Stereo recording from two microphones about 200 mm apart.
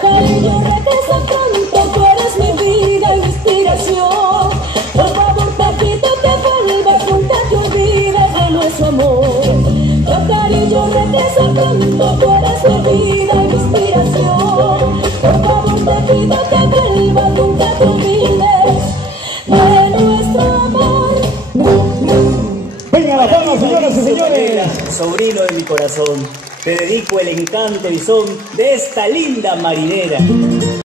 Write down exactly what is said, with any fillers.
Cariño, regresa pronto, tú eres mi vida y mi inspiración. Por favor, te pido que vuelvas, nunca te olvides de nuestro amor. Oh, cariño, regresa pronto, tú eres mi vida y mi inspiración. Por favor, te pido que vuelvas, nunca te olvides de nuestro amor. Venga la palma, señoras y señores. Sobrino de mi corazón, te dedico el encanto y son de esta linda marinera.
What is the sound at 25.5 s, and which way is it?
Speech, centre (ahead or behind).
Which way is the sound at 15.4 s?
25° right (ahead or behind).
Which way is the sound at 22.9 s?
15° right (ahead or behind).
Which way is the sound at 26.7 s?
15° right (ahead or behind).